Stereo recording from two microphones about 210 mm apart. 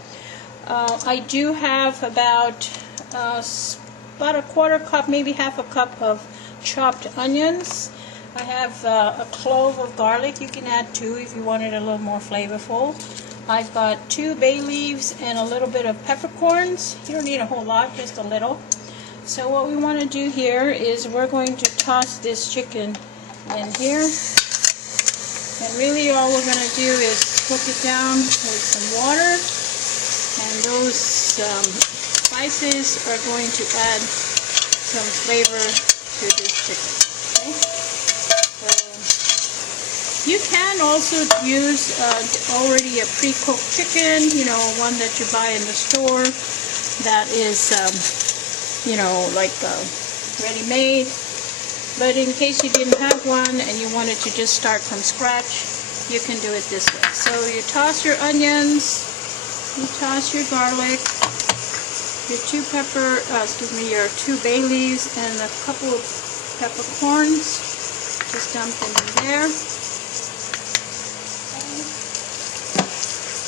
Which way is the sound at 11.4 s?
30° left (ahead or behind).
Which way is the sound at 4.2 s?
20° left (ahead or behind).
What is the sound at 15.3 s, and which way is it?
A woman's voice, 25° left (ahead or behind).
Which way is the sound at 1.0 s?
20° left (ahead or behind).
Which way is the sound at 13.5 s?
25° left (ahead or behind).